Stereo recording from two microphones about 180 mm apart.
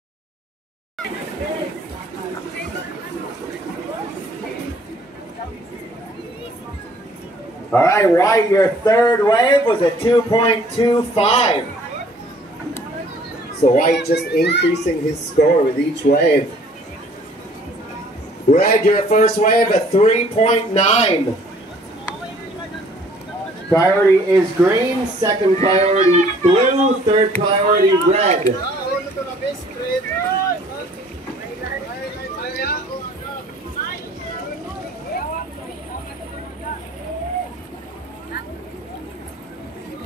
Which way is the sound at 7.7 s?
15° left (ahead or behind).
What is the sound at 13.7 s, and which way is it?
A child's voice, 60° left (ahead or behind).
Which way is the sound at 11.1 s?
35° left (ahead or behind).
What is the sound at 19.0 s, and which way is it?
Speech, 40° left (ahead or behind).